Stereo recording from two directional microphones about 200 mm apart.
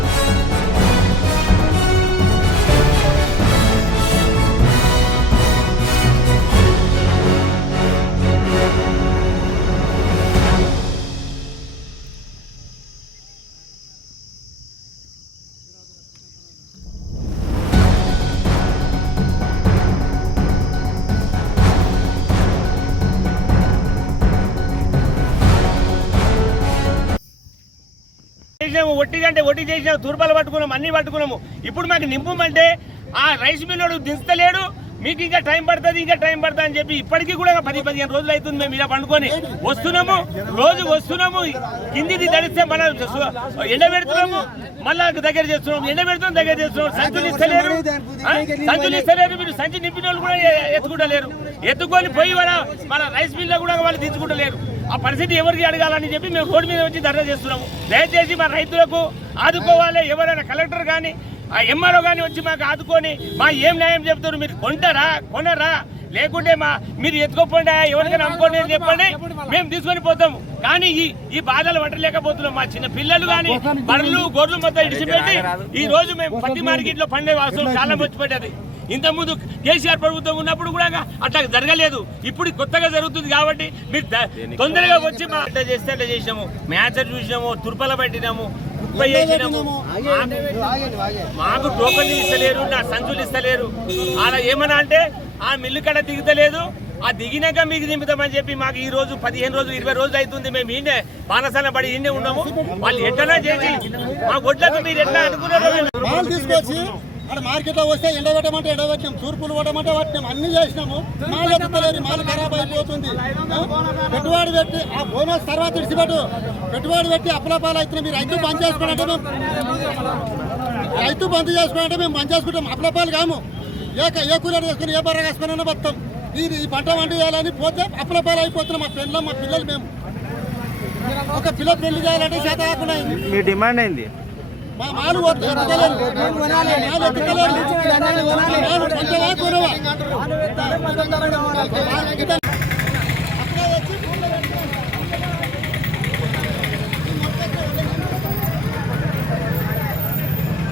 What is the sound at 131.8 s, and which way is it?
Speech, 10° right (ahead or behind).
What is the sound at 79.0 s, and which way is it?
Speech, 5° right (ahead or behind).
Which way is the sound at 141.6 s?
30° right (ahead or behind).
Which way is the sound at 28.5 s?
5° right (ahead or behind).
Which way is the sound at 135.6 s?
30° right (ahead or behind).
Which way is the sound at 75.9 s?
10° right (ahead or behind).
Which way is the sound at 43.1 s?
5° right (ahead or behind).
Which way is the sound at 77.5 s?
30° right (ahead or behind).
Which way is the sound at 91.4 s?
Centre (ahead or behind).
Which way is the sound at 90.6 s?
15° right (ahead or behind).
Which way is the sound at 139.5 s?
10° right (ahead or behind).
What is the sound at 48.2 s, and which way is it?
A man's voice, centre (ahead or behind).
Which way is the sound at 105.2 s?
40° left (ahead or behind).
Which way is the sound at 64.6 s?
Centre (ahead or behind).